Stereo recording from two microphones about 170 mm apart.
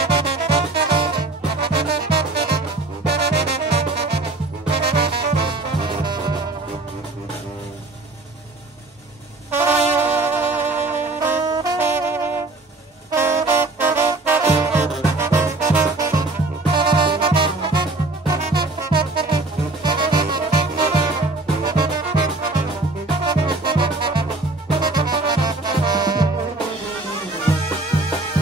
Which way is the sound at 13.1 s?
15° right (ahead or behind).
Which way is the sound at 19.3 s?
25° right (ahead or behind).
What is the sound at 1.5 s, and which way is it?
Music, 75° right (ahead or behind).